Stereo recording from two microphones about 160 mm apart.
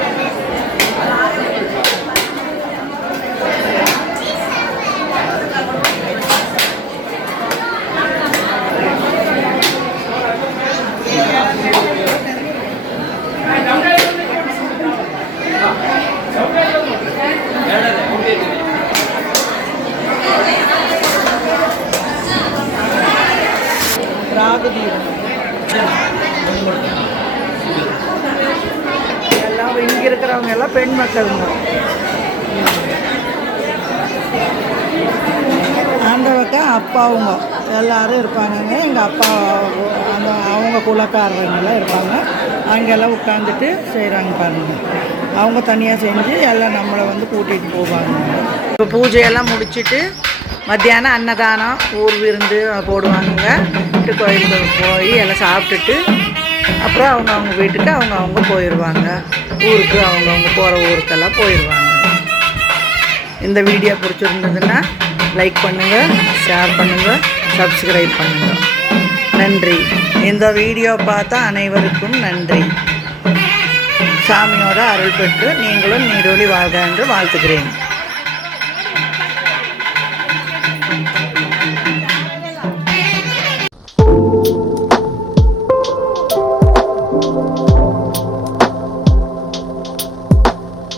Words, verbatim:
எல்லாம் இங்கே இருக்கிறவங்க எல்லாம் பெண் மக்களுங்க. அந்த பக்கம் அப்பாவுங்க எல்லோரும் இருப்பாங்கங்க. எங்கள் அப்பா அந்த அவங்க குலக்காரங்கெல்லாம் இருப்பாங்க. அங்கெல்லாம் உட்காந்துட்டு செய்கிறாங்க பாருங்க. அவங்க தனியாக செஞ்சு எல்லாம் நம்மளை வந்து கூட்டிகிட்டு போவாங்க. இப்போ பூஜையெல்லாம் முடிச்சுட்டு மத்தியானம் அன்னதானம் ஊர் விருந்து போடுவாங்க. வீட்டு கோயிலுக்கு போய் எல்லாம் சாப்பிட்டுட்டு அப்புறம் அவங்க அவங்க வீட்டுக்கு அவங்க அவங்க போயிடுவாங்க. ஊருக்கு அவங்கவுங்க போகிற ஊருக்கெல்லாம் போயிடுவாங்க. இந்த வீடியோ பிடிச்சிருந்ததுன்னா லைக் பண்ணுங்கள், ஷேர் பண்ணுங்கள், சப்ஸ்கிரைப் பண்ணுங்கள். நன்றி. இந்த வீடியோ பார்த்தா அனைவருக்கும் நன்றி. சாமியோட அருள் பெற்று நீங்களும் நீடோழி வாழ்க என்று வாழ்த்துக்கிறேன்.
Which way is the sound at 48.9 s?
Centre (ahead or behind).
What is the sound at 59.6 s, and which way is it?
Speech, 5° left (ahead or behind).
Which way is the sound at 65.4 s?
Centre (ahead or behind).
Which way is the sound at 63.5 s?
Centre (ahead or behind).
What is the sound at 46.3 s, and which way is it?
Speech, 45° right (ahead or behind).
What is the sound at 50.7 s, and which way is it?
Speech, centre (ahead or behind).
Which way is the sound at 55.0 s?
Centre (ahead or behind).